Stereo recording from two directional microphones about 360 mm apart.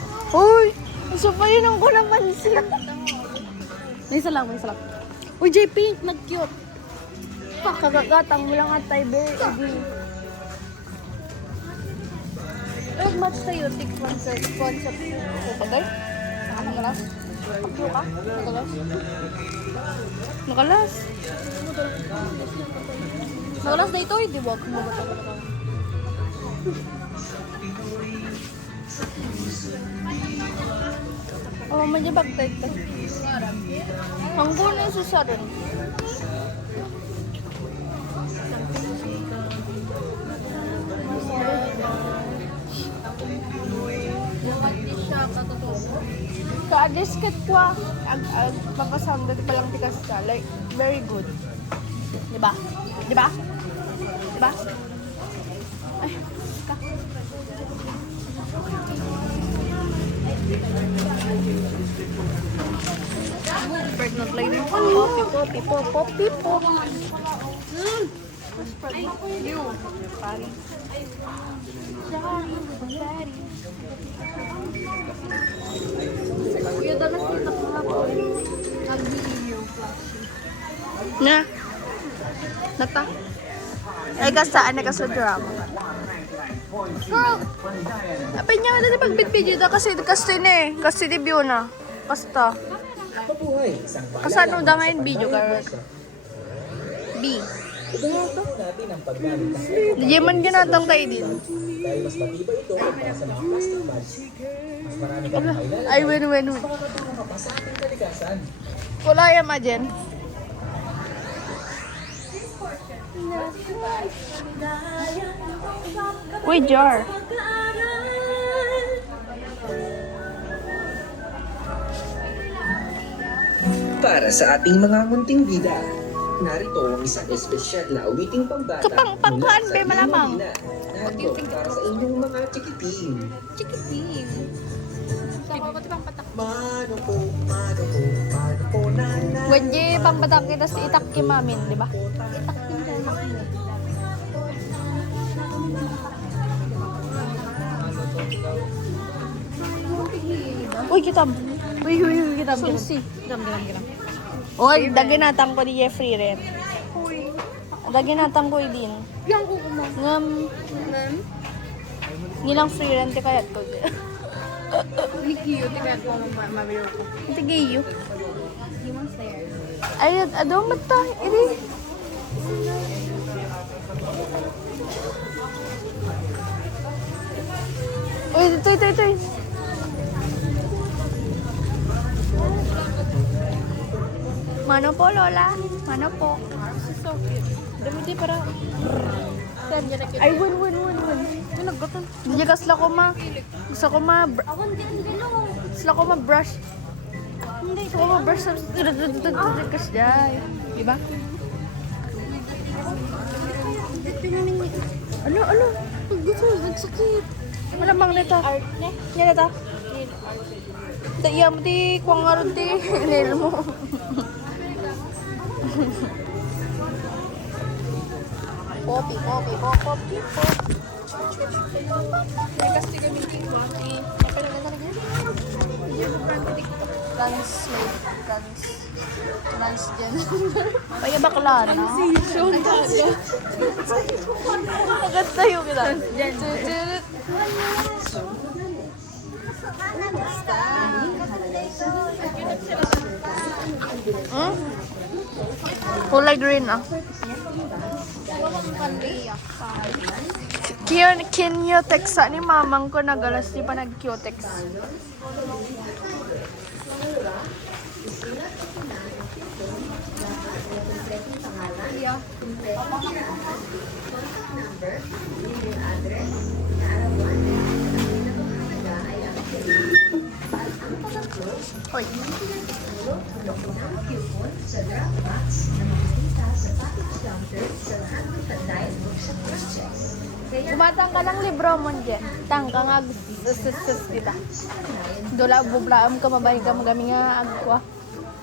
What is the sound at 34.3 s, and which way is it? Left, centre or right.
Speech, left.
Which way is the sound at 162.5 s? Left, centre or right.
Centre.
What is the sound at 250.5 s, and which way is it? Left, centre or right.
Speech, centre.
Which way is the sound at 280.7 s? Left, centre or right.
Left.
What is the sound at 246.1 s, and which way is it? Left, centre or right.
Speech, centre.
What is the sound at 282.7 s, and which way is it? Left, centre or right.
A woman's voice, left.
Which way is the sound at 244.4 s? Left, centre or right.
Centre.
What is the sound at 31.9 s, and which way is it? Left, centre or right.
Speech, centre.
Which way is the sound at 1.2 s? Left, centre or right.
Centre.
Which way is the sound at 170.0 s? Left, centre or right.
Left.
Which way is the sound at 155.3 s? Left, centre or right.
Centre.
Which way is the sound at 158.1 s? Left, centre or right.
Centre.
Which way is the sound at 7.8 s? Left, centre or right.
Left.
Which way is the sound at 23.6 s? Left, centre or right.
Centre.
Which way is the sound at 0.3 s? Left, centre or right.
Centre.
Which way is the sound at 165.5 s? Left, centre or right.
Left.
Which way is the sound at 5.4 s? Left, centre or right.
Centre.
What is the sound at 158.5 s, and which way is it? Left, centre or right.
A woman's voice, left.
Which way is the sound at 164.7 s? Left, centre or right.
Centre.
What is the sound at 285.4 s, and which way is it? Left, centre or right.
A woman's voice, left.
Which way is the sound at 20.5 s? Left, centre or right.
Left.